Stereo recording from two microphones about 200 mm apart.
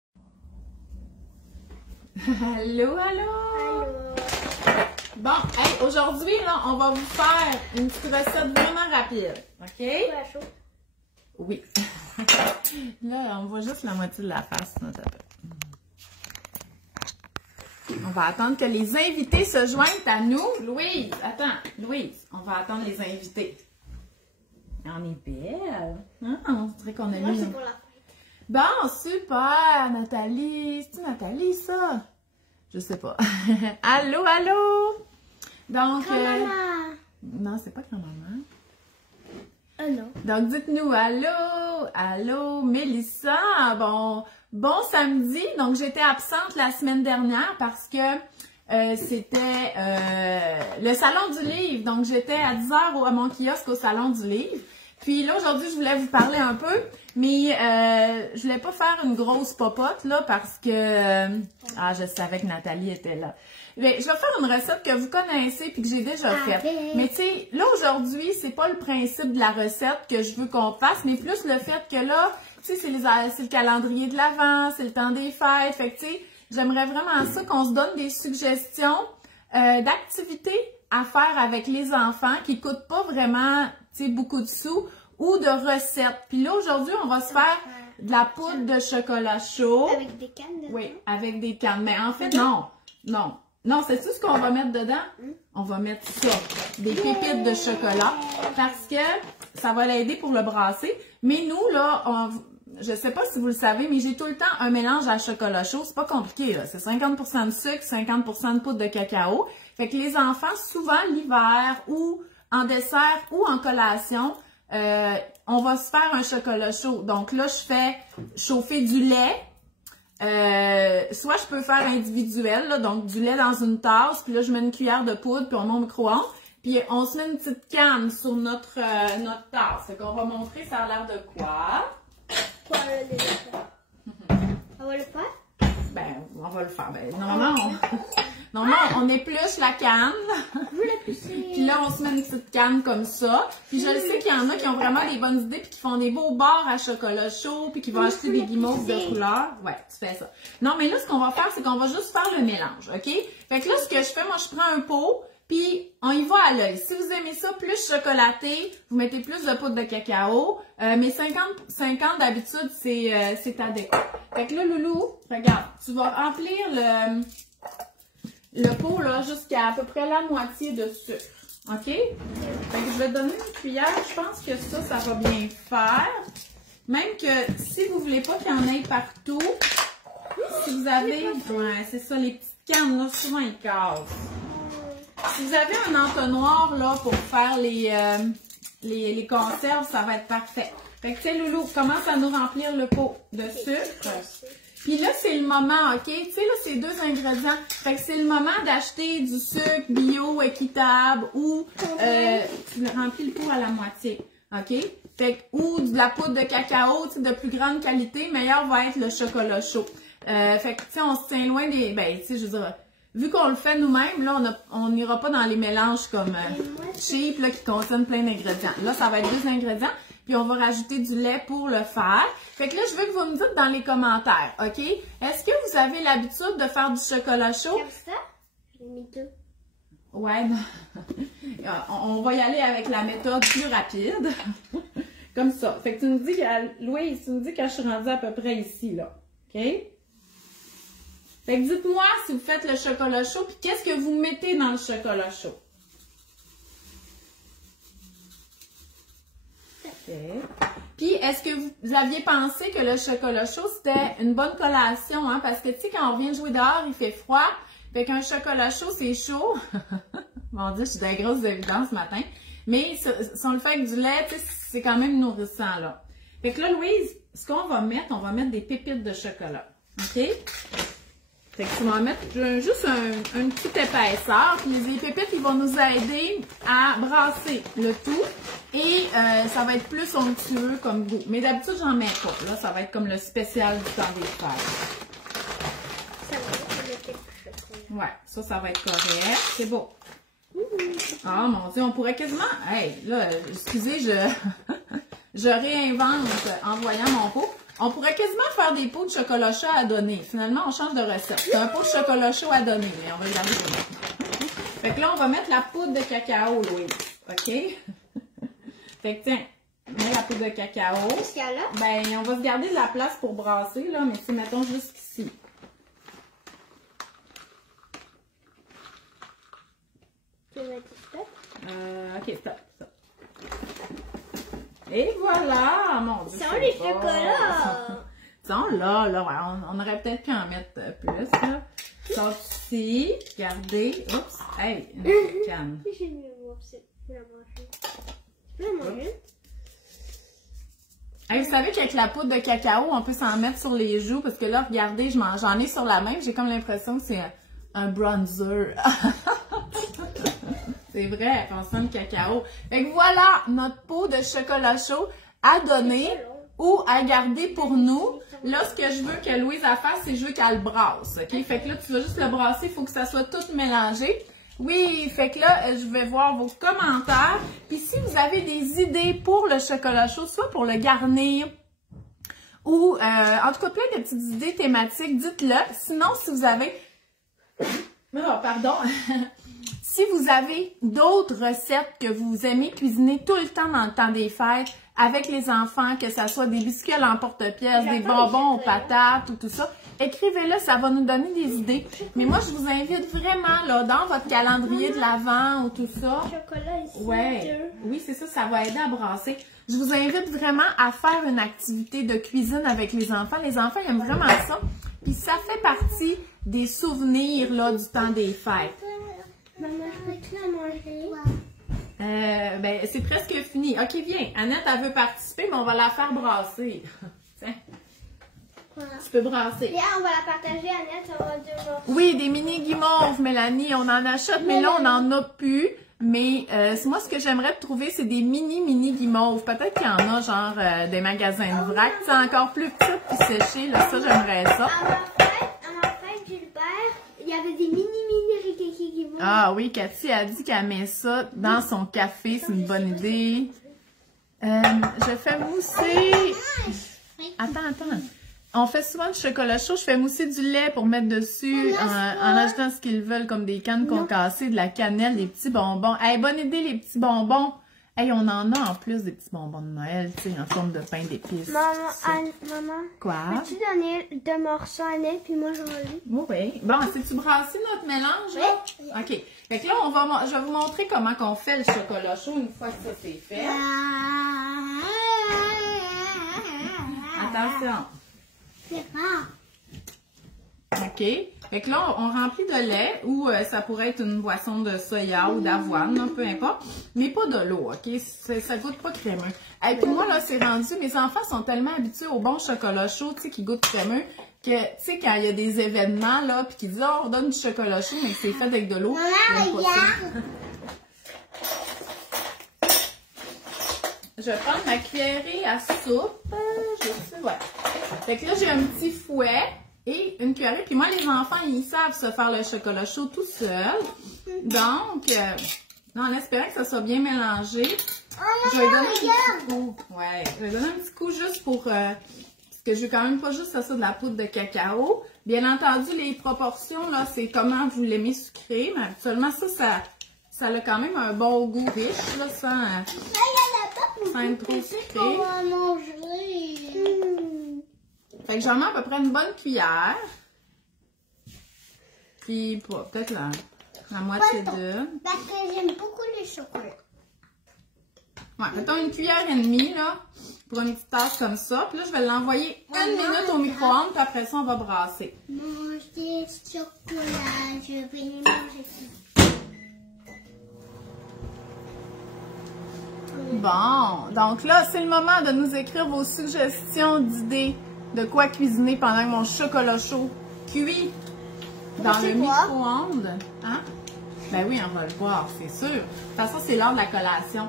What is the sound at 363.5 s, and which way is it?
A woman's voice, 20° left (ahead or behind).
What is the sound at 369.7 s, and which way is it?
A woman's voice, 10° left (ahead or behind).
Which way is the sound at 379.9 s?
10° left (ahead or behind).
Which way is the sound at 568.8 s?
10° left (ahead or behind).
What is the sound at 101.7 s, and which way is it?
A woman's voice, 15° left (ahead or behind).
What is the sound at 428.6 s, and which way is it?
Speech, 10° left (ahead or behind).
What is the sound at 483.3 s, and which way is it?
Speech, 15° left (ahead or behind).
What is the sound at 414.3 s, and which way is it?
A woman's voice, 15° left (ahead or behind).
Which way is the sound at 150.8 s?
15° left (ahead or behind).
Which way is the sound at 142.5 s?
20° left (ahead or behind).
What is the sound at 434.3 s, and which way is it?
Speech, 10° left (ahead or behind).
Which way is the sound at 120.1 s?
15° left (ahead or behind).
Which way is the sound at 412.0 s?
10° left (ahead or behind).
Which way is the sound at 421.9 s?
10° left (ahead or behind).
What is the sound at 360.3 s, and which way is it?
A woman's voice, 20° left (ahead or behind).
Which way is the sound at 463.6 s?
5° right (ahead or behind).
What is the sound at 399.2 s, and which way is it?
A woman's voice, 15° left (ahead or behind).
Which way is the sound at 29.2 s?
15° left (ahead or behind).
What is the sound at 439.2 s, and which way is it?
A woman's voice, centre (ahead or behind).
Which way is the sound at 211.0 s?
15° left (ahead or behind).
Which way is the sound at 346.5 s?
15° left (ahead or behind).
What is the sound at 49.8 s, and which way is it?
A woman's voice, 15° left (ahead or behind).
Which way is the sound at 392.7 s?
20° left (ahead or behind).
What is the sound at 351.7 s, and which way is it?
A woman's voice, 20° left (ahead or behind).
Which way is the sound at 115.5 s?
15° left (ahead or behind).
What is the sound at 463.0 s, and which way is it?
Speech, 5° left (ahead or behind).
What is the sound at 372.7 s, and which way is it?
A woman's voice, 10° left (ahead or behind).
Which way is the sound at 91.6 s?
20° left (ahead or behind).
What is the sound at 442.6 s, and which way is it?
A woman's voice, 10° left (ahead or behind).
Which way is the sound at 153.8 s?
15° left (ahead or behind).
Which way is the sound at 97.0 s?
20° left (ahead or behind).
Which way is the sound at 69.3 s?
15° left (ahead or behind).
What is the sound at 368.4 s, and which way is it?
A woman's voice, 10° left (ahead or behind).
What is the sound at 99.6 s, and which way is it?
A woman's voice, 15° left (ahead or behind).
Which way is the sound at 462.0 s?
5° right (ahead or behind).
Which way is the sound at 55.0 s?
20° left (ahead or behind).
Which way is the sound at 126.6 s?
15° left (ahead or behind).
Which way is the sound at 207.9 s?
15° left (ahead or behind).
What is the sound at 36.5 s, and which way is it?
A child's voice, centre (ahead or behind).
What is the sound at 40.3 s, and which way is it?
Speech, 15° left (ahead or behind).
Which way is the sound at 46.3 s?
15° left (ahead or behind).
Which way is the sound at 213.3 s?
15° left (ahead or behind).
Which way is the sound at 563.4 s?
20° left (ahead or behind).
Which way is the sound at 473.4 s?
15° left (ahead or behind).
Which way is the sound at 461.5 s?
5° right (ahead or behind).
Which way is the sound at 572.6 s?
20° left (ahead or behind).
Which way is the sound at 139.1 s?
15° left (ahead or behind).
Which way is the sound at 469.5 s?
20° left (ahead or behind).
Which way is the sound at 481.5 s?
15° left (ahead or behind).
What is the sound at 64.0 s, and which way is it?
A woman's voice, 15° left (ahead or behind).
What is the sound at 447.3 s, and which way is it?
A woman's voice, 5° left (ahead or behind).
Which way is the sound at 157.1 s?
20° left (ahead or behind).